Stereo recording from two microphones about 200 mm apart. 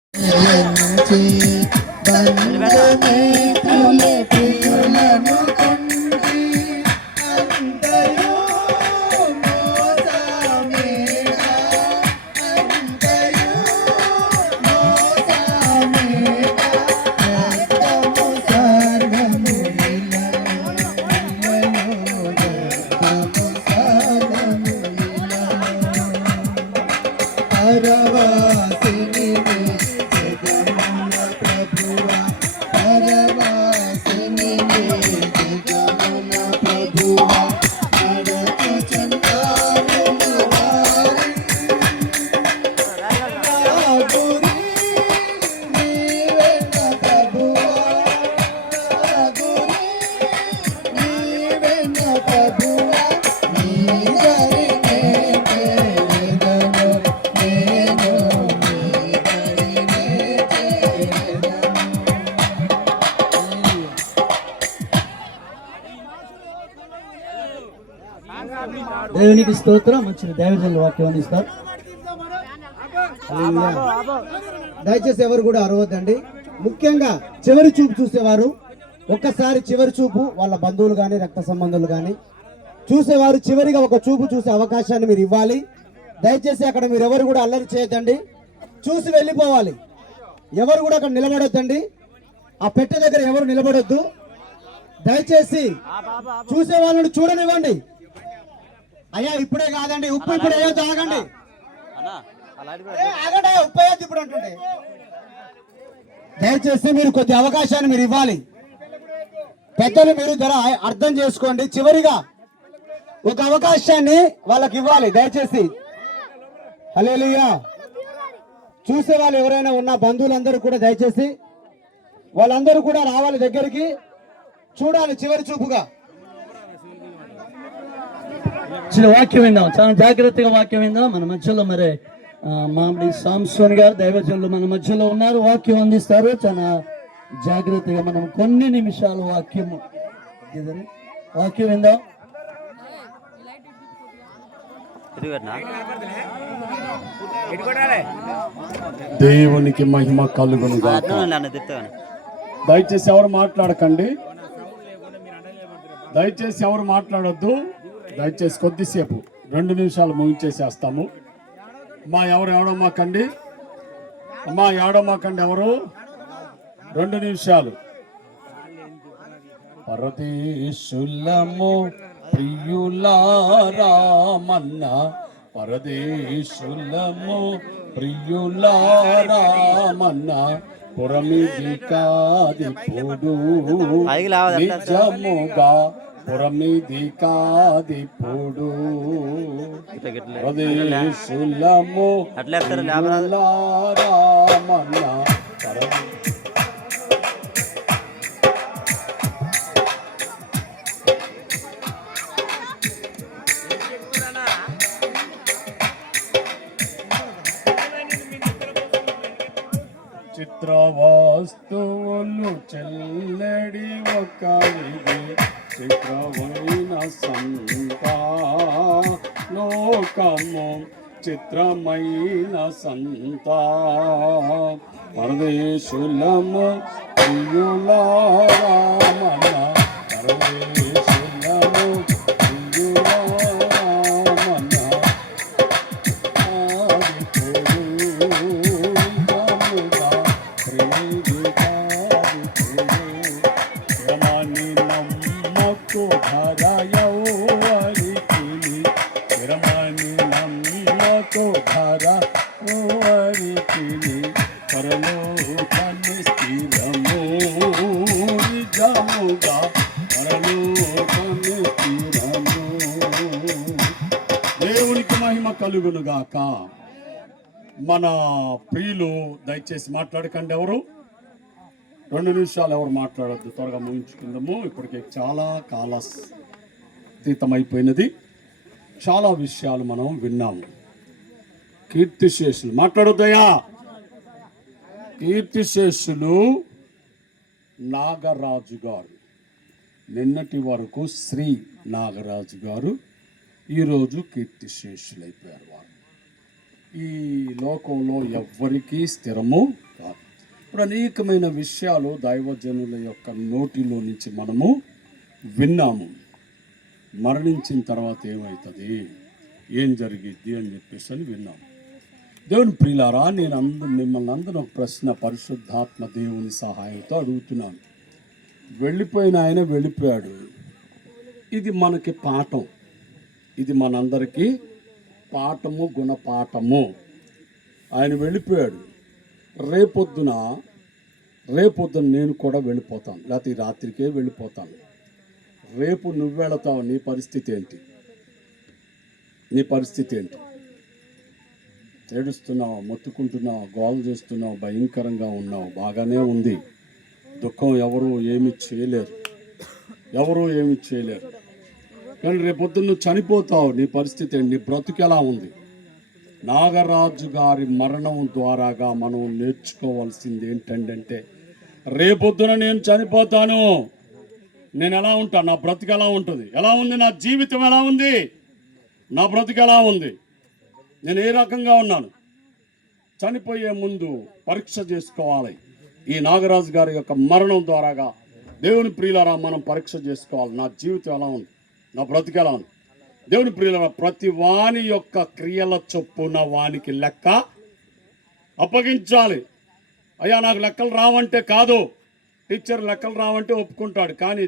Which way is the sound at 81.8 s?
35° right (ahead or behind).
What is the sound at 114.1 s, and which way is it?
A man's voice, 30° right (ahead or behind).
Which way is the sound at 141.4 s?
55° right (ahead or behind).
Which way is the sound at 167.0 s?
50° right (ahead or behind).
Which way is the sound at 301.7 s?
50° right (ahead or behind).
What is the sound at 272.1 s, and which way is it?
A man's voice, 50° right (ahead or behind).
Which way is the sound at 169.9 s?
55° right (ahead or behind).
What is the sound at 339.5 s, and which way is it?
Speech, 55° right (ahead or behind).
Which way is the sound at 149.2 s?
45° right (ahead or behind).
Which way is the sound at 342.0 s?
50° right (ahead or behind).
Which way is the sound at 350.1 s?
55° right (ahead or behind).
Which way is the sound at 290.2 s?
55° right (ahead or behind).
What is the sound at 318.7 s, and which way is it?
A man's voice, 55° right (ahead or behind).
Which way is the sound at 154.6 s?
50° right (ahead or behind).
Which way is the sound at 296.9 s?
50° right (ahead or behind).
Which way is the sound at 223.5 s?
55° right (ahead or behind).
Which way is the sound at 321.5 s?
50° right (ahead or behind).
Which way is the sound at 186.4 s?
55° right (ahead or behind).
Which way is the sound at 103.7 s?
40° right (ahead or behind).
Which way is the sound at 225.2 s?
55° right (ahead or behind).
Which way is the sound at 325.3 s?
50° right (ahead or behind).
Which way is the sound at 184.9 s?
50° right (ahead or behind).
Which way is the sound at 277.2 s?
50° right (ahead or behind).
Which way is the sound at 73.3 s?
35° right (ahead or behind).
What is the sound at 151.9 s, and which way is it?
Chatter, 20° left (ahead or behind).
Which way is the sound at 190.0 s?
25° right (ahead or behind).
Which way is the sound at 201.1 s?
55° right (ahead or behind).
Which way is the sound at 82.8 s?
50° right (ahead or behind).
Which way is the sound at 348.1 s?
50° right (ahead or behind).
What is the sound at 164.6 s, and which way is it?
Mantra, 45° right (ahead or behind).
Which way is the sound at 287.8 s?
50° right (ahead or behind).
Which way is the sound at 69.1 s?
60° right (ahead or behind).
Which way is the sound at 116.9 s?
45° right (ahead or behind).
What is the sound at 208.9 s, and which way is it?
Music, 55° right (ahead or behind).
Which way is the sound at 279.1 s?
55° right (ahead or behind).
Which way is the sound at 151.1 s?
10° right (ahead or behind).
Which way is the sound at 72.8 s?
50° right (ahead or behind).